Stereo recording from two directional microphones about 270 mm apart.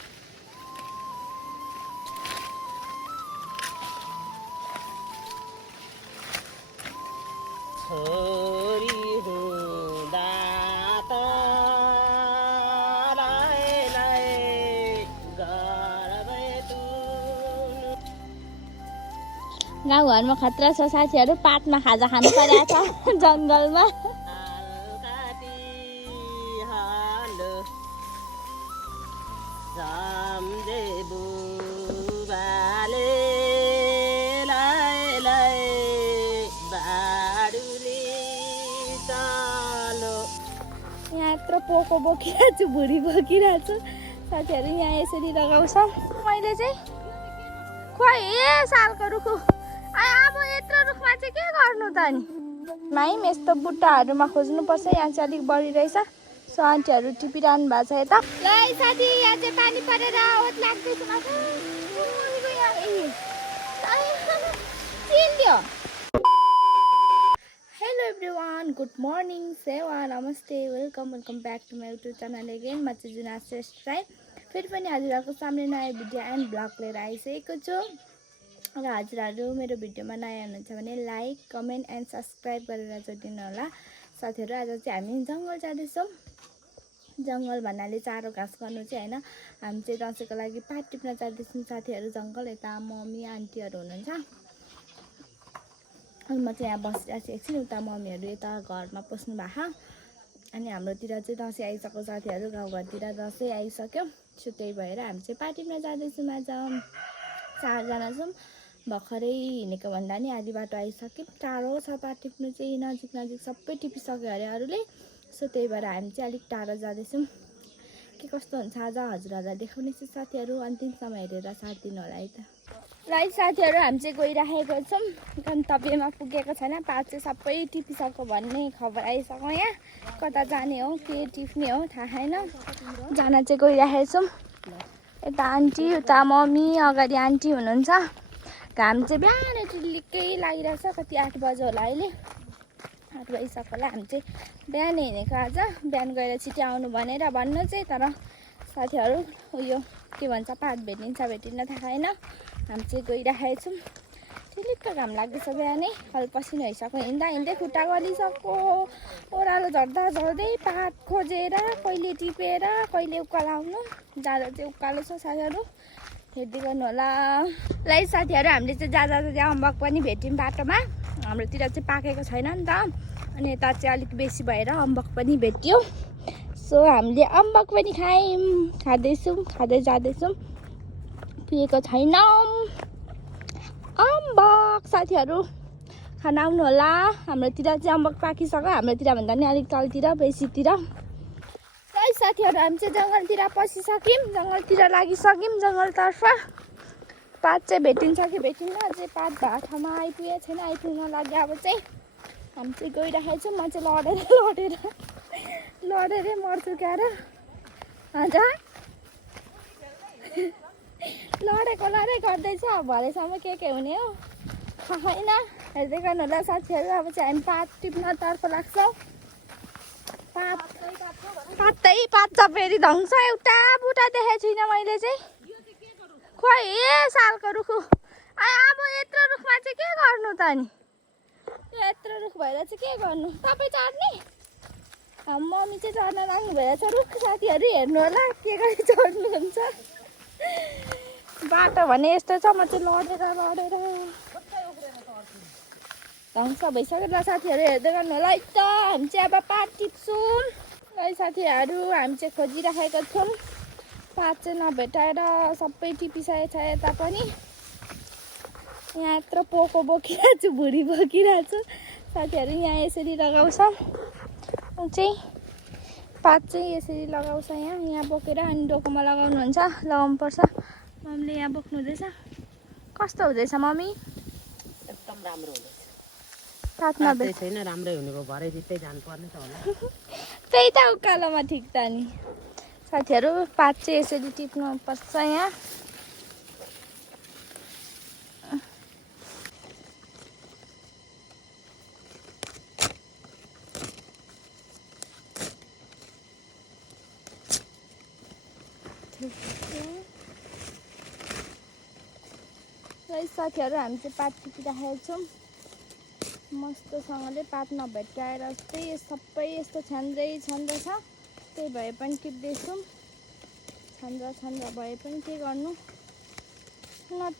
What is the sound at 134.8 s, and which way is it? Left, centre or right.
Speech, centre.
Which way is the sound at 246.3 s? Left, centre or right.
Centre.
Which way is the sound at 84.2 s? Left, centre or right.
Centre.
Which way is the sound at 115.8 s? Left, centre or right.
Right.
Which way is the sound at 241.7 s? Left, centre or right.
Centre.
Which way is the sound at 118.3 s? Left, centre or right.
Right.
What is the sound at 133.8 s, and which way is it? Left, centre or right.
Speech, centre.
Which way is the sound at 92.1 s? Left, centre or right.
Right.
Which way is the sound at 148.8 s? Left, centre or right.
Centre.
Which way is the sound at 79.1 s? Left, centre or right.
Centre.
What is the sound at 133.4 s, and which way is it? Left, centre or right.
Speech, centre.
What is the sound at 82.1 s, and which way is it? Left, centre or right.
Speech, right.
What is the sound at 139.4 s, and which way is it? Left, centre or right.
Speech, centre.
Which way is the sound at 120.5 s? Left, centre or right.
Right.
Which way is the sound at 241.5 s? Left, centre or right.
Right.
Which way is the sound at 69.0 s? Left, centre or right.
Centre.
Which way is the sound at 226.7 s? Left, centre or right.
Centre.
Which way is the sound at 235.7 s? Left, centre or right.
Centre.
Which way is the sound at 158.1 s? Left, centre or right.
Right.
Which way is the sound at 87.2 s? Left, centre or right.
Right.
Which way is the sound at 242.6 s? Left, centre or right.
Right.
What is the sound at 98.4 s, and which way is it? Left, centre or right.
Speech, right.